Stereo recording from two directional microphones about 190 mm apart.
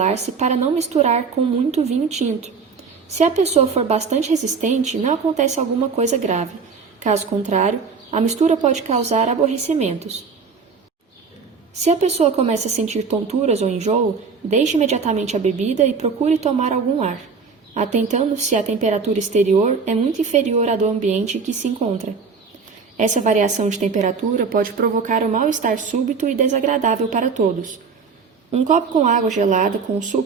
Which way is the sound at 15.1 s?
35° right (ahead or behind).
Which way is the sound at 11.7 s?
35° right (ahead or behind).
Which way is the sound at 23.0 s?
40° right (ahead or behind).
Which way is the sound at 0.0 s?
35° right (ahead or behind).